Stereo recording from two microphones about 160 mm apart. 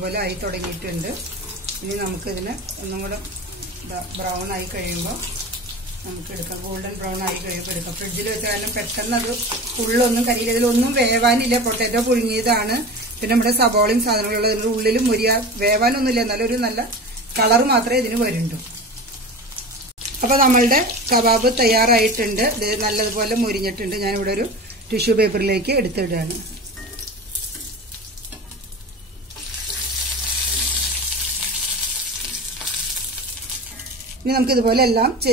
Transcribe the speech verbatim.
പോലെ ആയി തുടങ്ങിയിട്ടുണ്ട്. ഇനി നമുക്കിതിന് ഒന്നും കൂടെ ബ്രൗൺ ആയി കഴിയുമ്പോൾ നമുക്ക് എടുക്കാം. ഗോൾഡൻ ബ്രൗൺ ആയി കഴിയുമ്പോൾ എടുക്കാം. ഫ്രിഡ്ജിൽ വെച്ച കാരണം പെട്ടെന്ന് അത് ഉള്ളൊന്നും കരിയില്ല. ഇതിലൊന്നും വേവാനില്ല. പൊട്ടാറ്റോ പുഴുങ്ങിയതാണ്. പിന്നെ നമ്മുടെ സബോളയും സാധനങ്ങളുള്ളത്. ഇതിന്റെ ഉള്ളിലും മുരിയ വേവാനൊന്നുമില്ല. എന്നാലും ഒരു നല്ല കളർ മാത്രമേ ഇതിന് വരുന്നുള്ളൂ. അപ്പൊ നമ്മളുടെ കബാബ് തയ്യാറായിട്ടുണ്ട്. ഇത് നല്ലതുപോലെ മുരിഞ്ഞിട്ടുണ്ട്. ഞാനിവിടെ ഒരു ടിഷ്യൂ പേപ്പറിലേക്ക് എടുത്തിടുകയാണ്. ഇനി നമുക്കിതുപോലെ എല്ലാം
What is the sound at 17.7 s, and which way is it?
Speech, 90° right.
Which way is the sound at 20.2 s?
60° right (ahead or behind).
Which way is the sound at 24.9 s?
85° right.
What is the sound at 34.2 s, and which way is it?
Speech, 75° right (ahead or behind).